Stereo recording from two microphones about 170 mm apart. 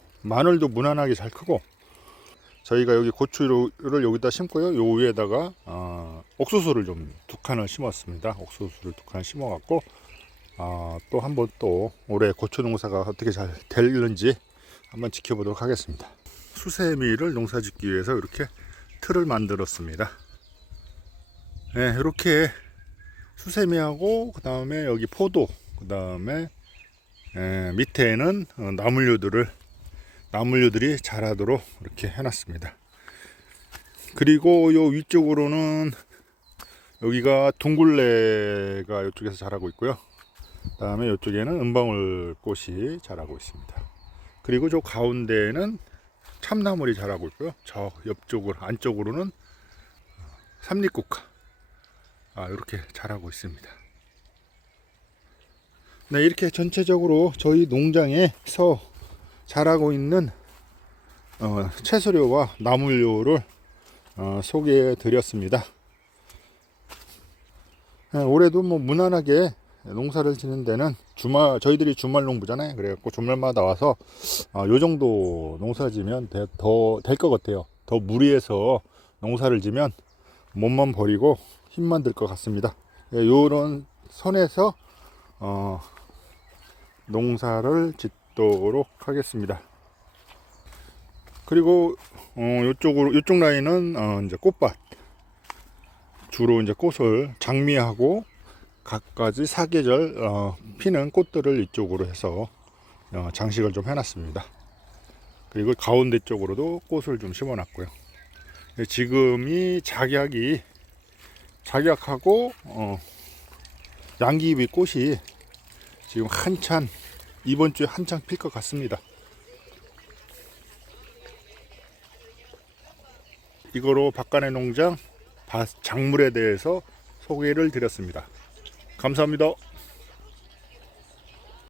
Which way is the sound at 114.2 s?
20° left (ahead or behind).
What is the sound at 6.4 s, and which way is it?
Speech, 10° left (ahead or behind).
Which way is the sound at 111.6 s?
15° left (ahead or behind).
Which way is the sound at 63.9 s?
20° left (ahead or behind).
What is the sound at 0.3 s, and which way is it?
Speech, 5° left (ahead or behind).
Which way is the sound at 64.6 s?
30° left (ahead or behind).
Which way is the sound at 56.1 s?
35° left (ahead or behind).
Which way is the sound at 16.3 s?
15° left (ahead or behind).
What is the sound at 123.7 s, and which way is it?
Speech, 10° left (ahead or behind).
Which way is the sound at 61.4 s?
15° left (ahead or behind).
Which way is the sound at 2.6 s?
5° left (ahead or behind).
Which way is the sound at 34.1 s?
10° left (ahead or behind).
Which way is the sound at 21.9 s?
20° left (ahead or behind).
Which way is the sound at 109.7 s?
10° left (ahead or behind).